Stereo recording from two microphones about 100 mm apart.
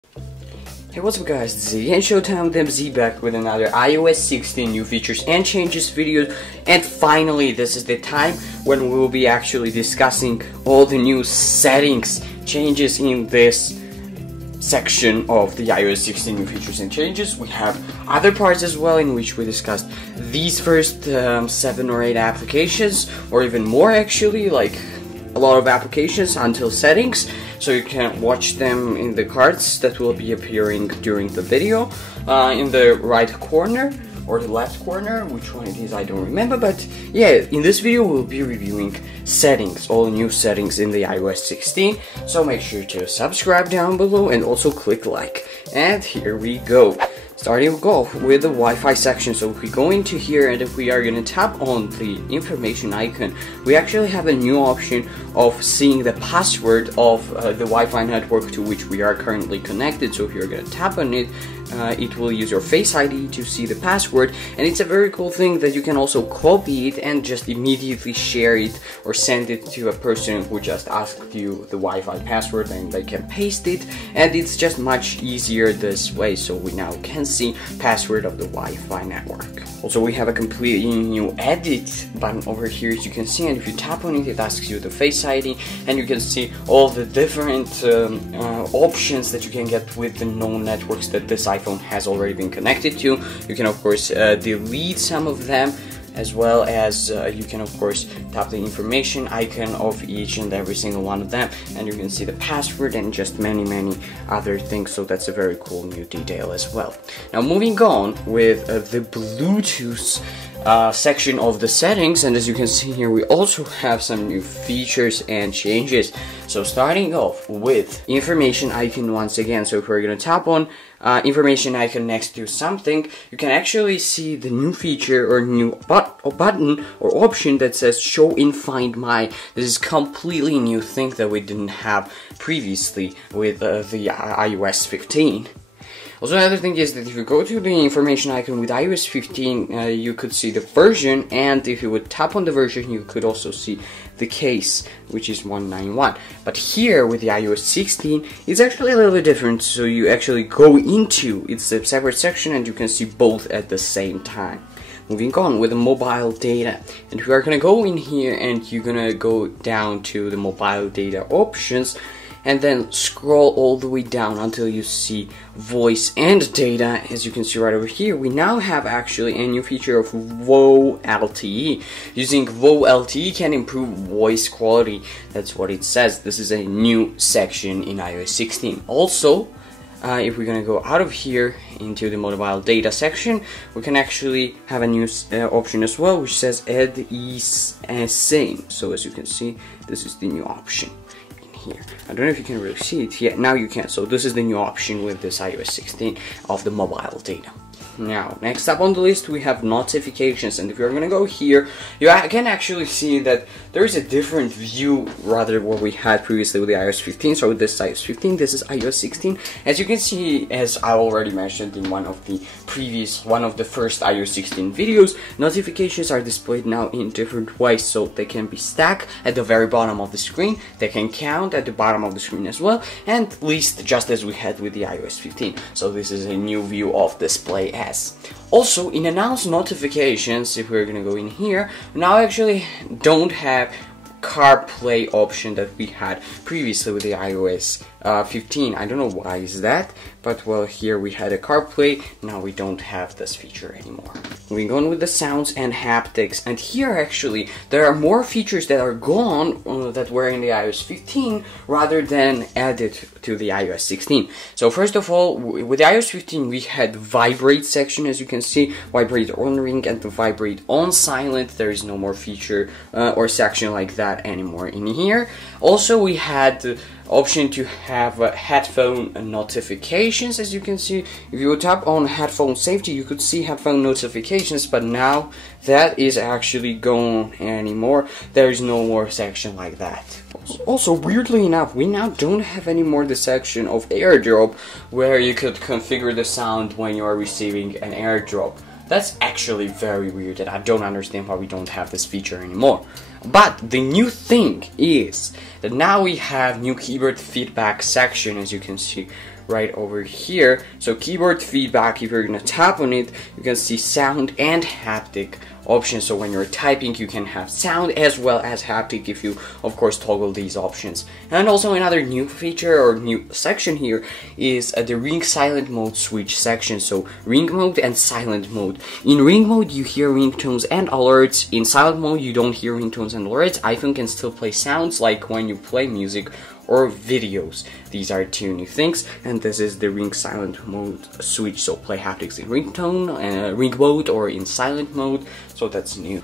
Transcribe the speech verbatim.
Hey, what's up guys, this is again Showtime with M Z back with another i O S sixteen new features and changes video, and finally this is the time when we will be actually discussing all the new settings changes in this section of the i O S sixteen new features and changes. We have other parts as well in which we discussed these first um, seven or eight applications, or even more actually, like a lot of applications until settings, so you can watch them in the cards that will be appearing during the video uh, in the right corner or the left corner, which one it is I don't remember, but yeah, in this video we'll be reviewing settings, all new settings in the i O S sixteen, so make sure to subscribe down below and also click like. And here we go. Starting off with the Wi-Fi section. So if we go into here and if we are going to tap on the information icon, we actually have a new option of seeing the password of uh, the Wi-Fi network to which we are currently connected. So if you're going to tap on it, uh, it will use your Face I D to see the password, and it's a very cool thing that you can also copy it and just immediately share it or send it to a person who just asked you the Wi-Fi password, and they can paste it, and it's just much easier this way. So we now can see password of the Wi-Fi network. Also, we have a completely new edit button over here, as you can see, and if you tap on it, it asks you the Face I D, and you can see all the different um, uh, options that you can get with the known networks that this iPhone has already been connected to. You can of course uh, delete some of them, as well as uh, you can of course tap the information icon of each and every single one of them, and you can see the password and just many many other things. So that's a very cool new detail as well. Now moving on with uh, the Bluetooth uh, section of the settings, and as you can see here we also have some new features and changes. So starting off with information icon once again. So if we're going to tap on Uh, information icon next to something, you can actually see the new feature or new but or button or option that says show in Find My. This is completely new thing that we didn't have previously with uh, the i O S fifteen. Also, another thing is that if you go to the information icon with i O S fifteen, uh, you could see the version, and if you would tap on the version, you could also see the case, which is one ninety-one. But here with the i O S sixteen, it's actually a little bit different. So you actually go into it's a separate section, and you can see both at the same time. Moving on with the mobile data, and if you are gonna go in here and you're gonna go down to the mobile data options, and then scroll all the way down until you see voice and data. As you can see right over here, we now have actually a new feature of V O L T E. Using V O L T E can improve voice quality. That's what it says. This is a new section in i O S sixteen. Also, Uh, if we're going to go out of here into the mobile data section, we can actually have a new uh, option as well, which says add eSIM. So as you can see, this is the new option in here. I don't know if you can really see it yet. Now you can. So this is the new option with this i O S sixteen of the mobile data. Now, next up on the list, we have notifications, and if you're gonna go here, you can actually see that there is a different view rather what we had previously with the i O S fifteen. So with this i O S fifteen, this is i O S sixteen. As you can see, as I already mentioned in one of the previous, one of the first i O S sixteen videos, notifications are displayed now in different ways. So they can be stacked at the very bottom of the screen, they can count at the bottom of the screen as well, and list just as we had with the i O S fifteen. So this is a new view of display as. Also, in announced notifications, if we're gonna go in here, now actually don't have CarPlay option that we had previously with the i O S uh, fifteen. I don't know why is that, but well, here we had a CarPlay, now we don't have this feature anymore. Moving on with the sounds and haptics, and here actually there are more features that are gone uh, that were in the i O S fifteen rather than added to the i O S sixteen. So first of all, with the i O S fifteen we had vibrate section, as you can see, vibrate on ring and vibrate on silent. There is no more feature uh, or section like that anymore in here. Also we had the option to have uh, headphone notifications. As you can see, if you tap on headphone safety, you could see headphone notifications, but now that is actually gone anymore. There is no more section like that. Also, weirdly enough, we now don't have anymore the section of airdrop where you could configure the sound when you are receiving an airdrop. That's actually very weird, and I don't understand why we don't have this feature anymore. But the new thing is that now we have new keyboard feedback section, as you can see right over here. So keyboard feedback, if you're gonna tap on it, you can see sound and haptic options. So when you're typing, you can have sound as well as haptic if you of course toggle these options. And also another new feature or new section here is uh, the ring silent mode switch section. So ring mode and silent mode. In ring mode you hear ringtones and alerts. In silent mode you don't hear ringtones and alerts. iPhone can still play sounds like when you play music or videos. These are two new things, and this is the ring silent mode switch. So play haptics in ringtone, uh, ring mode, or in silent mode. So that's new.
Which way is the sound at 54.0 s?
15° left (ahead or behind).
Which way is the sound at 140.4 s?
Centre (ahead or behind).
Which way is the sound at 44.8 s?
20° left (ahead or behind).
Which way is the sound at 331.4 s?
15° left (ahead or behind).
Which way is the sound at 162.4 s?
5° left (ahead or behind).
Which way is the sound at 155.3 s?
20° left (ahead or behind).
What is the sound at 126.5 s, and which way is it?
Speech, 10° left (ahead or behind).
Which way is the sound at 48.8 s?
15° left (ahead or behind).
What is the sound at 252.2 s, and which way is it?
Speech, 5° left (ahead or behind).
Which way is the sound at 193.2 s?
15° left (ahead or behind).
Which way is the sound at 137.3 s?
25° left (ahead or behind).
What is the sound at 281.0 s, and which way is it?
Speech, 20° left (ahead or behind).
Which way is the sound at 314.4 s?
5° left (ahead or behind).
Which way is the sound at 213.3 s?
25° left (ahead or behind).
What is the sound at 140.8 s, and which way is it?
Speech, 25° left (ahead or behind).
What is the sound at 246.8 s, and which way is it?
Speech, 5° left (ahead or behind).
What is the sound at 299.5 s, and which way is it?
Speech, centre (ahead or behind).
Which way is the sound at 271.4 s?
20° left (ahead or behind).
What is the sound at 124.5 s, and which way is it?
Speech, 20° left (ahead or behind).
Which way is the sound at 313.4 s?
20° left (ahead or behind).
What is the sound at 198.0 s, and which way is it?
Speech, 10° left (ahead or behind).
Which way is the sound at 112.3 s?
40° right (ahead or behind).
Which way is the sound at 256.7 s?
15° left (ahead or behind).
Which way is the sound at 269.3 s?
Centre (ahead or behind).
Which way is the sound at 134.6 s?
10° left (ahead or behind).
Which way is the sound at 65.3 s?
15° left (ahead or behind).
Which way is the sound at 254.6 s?
Centre (ahead or behind).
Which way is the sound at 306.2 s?
20° left (ahead or behind).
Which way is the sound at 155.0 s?
35° left (ahead or behind).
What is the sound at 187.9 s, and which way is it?
Speech, 15° left (ahead or behind).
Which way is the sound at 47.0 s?
Centre (ahead or behind).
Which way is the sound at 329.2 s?
20° left (ahead or behind).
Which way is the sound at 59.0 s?
10° left (ahead or behind).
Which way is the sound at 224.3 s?
15° left (ahead or behind).